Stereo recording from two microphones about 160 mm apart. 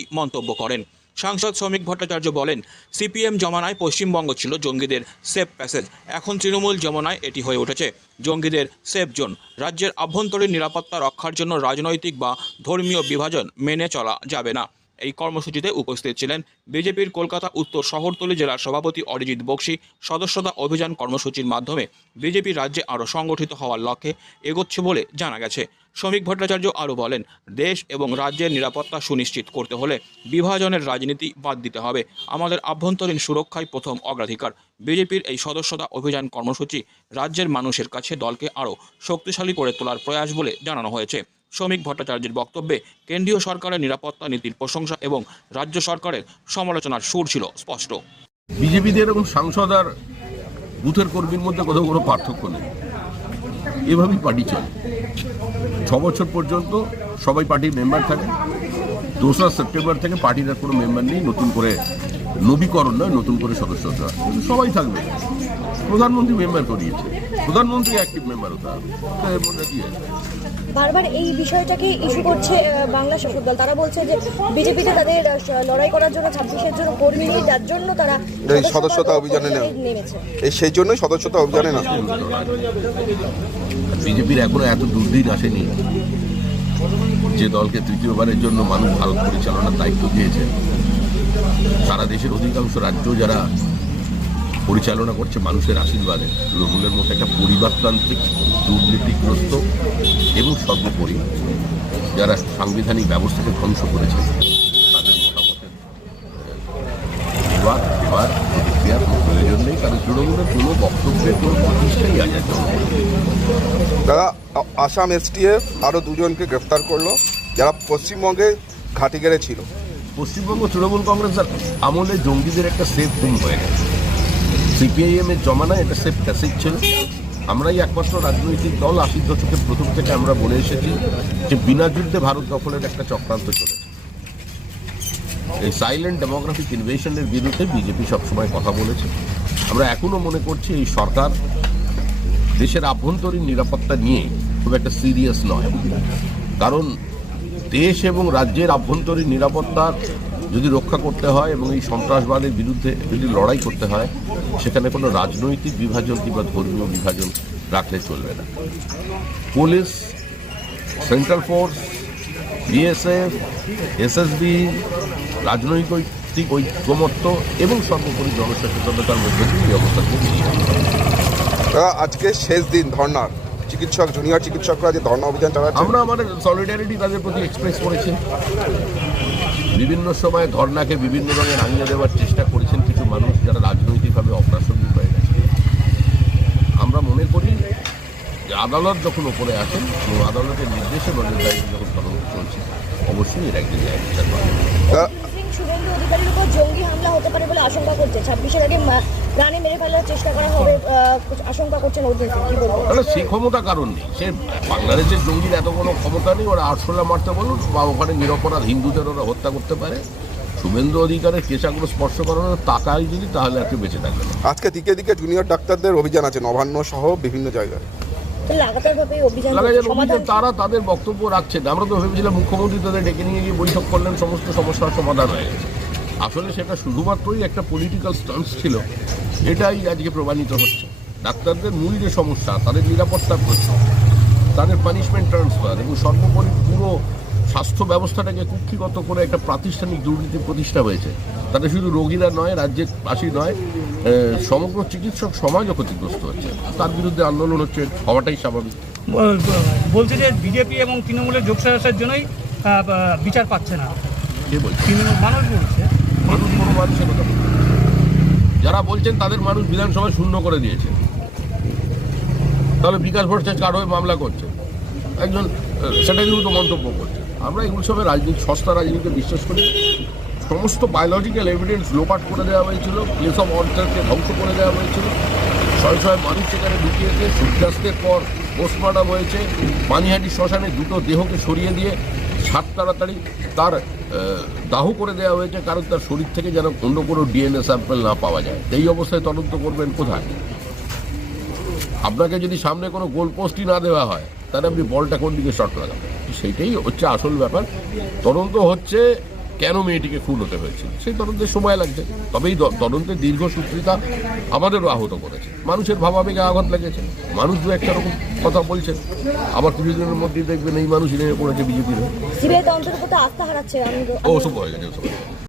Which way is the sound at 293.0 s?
5° right (ahead or behind).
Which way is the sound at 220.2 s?
5° right (ahead or behind).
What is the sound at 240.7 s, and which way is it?
Speech, 5° right (ahead or behind).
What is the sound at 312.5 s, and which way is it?
Speech, 55° left (ahead or behind).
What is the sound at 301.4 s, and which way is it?
A man's voice, 10° right (ahead or behind).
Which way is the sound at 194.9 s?
Centre (ahead or behind).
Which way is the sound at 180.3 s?
5° right (ahead or behind).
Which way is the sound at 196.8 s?
50° left (ahead or behind).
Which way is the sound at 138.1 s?
10° right (ahead or behind).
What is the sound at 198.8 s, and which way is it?
Speech, 45° left (ahead or behind).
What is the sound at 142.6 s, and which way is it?
Speech, 5° right (ahead or behind).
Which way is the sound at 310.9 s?
10° right (ahead or behind).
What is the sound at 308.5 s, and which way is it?
A man's voice, 5° right (ahead or behind).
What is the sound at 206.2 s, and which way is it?
Speech, centre (ahead or behind).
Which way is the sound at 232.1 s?
5° right (ahead or behind).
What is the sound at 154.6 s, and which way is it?
Speech, 5° right (ahead or behind).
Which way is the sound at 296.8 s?
10° right (ahead or behind).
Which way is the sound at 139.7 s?
5° right (ahead or behind).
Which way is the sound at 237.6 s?
Centre (ahead or behind).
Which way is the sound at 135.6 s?
Centre (ahead or behind).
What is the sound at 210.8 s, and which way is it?
Speech, centre (ahead or behind).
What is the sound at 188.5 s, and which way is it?
Speech, centre (ahead or behind).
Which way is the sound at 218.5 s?
50° left (ahead or behind).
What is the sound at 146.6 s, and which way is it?
A man's voice, 5° right (ahead or behind).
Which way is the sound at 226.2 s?
5° right (ahead or behind).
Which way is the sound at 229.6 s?
Centre (ahead or behind).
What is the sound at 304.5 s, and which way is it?
A man's voice, 5° right (ahead or behind).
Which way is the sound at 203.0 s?
Centre (ahead or behind).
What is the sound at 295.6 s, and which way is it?
A man's voice, 10° right (ahead or behind).